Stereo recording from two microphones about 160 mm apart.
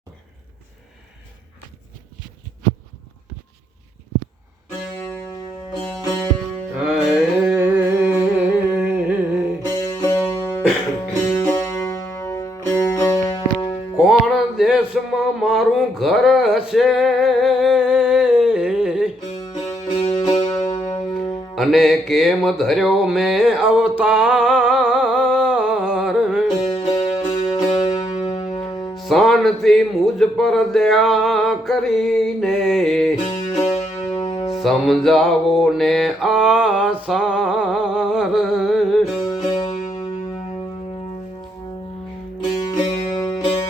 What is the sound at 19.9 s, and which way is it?
Music, 35° left (ahead or behind).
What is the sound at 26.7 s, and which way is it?
Music, 25° left (ahead or behind).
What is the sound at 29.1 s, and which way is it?
Music, centre (ahead or behind).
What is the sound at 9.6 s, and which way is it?
Music, 20° left (ahead or behind).